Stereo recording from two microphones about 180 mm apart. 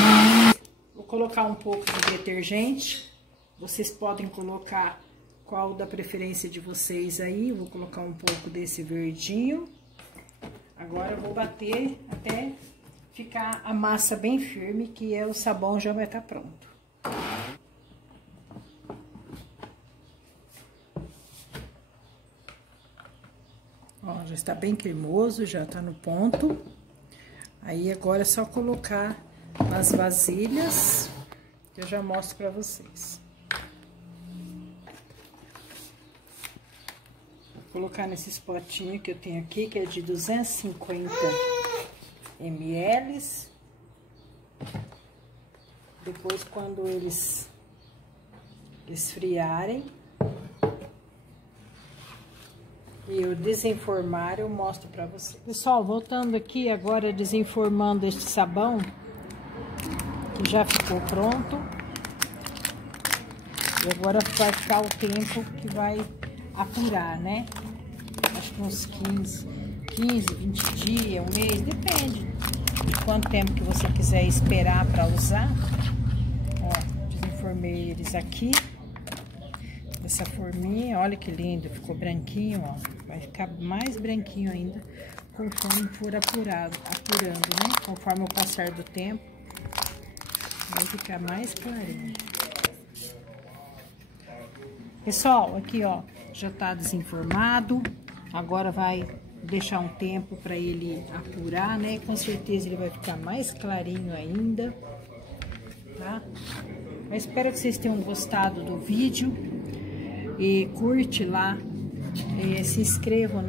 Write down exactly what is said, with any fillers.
Vou colocar um pouco de detergente. Vocês podem colocar qual da preferência de vocês aí. Vou colocar um pouco desse verdinho. Agora eu vou bater até ficar a massa bem firme, que é o sabão já vai estar pronto. Ó, já está bem cremoso, já tá no ponto. Aí agora é só colocar nas vasilhas, que eu já mostro pra vocês. Vou colocar nesses potinhos que eu tenho aqui, que é de duzentos e cinquenta mililitros. Depois, quando eles esfriarem e eu desenformar, eu mostro pra vocês. Pessoal, voltando aqui agora, desenformando este sabão, que já ficou pronto. E agora vai ficar o tempo que vai apurar, né? Acho que uns quinze, vinte dias, um mês, depende de quanto tempo que você quiser esperar para usar. Ó, desenformei eles aqui, dessa forminha, olha que lindo, ficou branquinho, ó. Vai ficar mais branquinho ainda conforme for apurado, apurando, né? Conforme o passar do tempo, vai ficar mais clarinho. Pessoal, aqui, ó, já tá desenformado. Agora vai deixar um tempo para ele apurar, né? Com certeza ele vai ficar mais clarinho ainda, tá? Eu espero que vocês tenham gostado do vídeo. E curte lá, e se inscrevam no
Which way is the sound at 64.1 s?
30° left (ahead or behind).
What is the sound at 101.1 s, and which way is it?
Speech, 55° left (ahead or behind).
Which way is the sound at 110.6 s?
45° left (ahead or behind).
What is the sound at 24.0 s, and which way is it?
Speech, 70° right (ahead or behind).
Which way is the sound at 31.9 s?
60° right (ahead or behind).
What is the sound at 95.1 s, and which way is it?
Speech, 35° left (ahead or behind).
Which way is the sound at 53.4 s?
35° right (ahead or behind).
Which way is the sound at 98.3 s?
35° left (ahead or behind).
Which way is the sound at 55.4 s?
25° left (ahead or behind).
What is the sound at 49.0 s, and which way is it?
A woman's voice, 35° right (ahead or behind).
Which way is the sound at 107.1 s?
40° left (ahead or behind).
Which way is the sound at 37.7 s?
60° right (ahead or behind).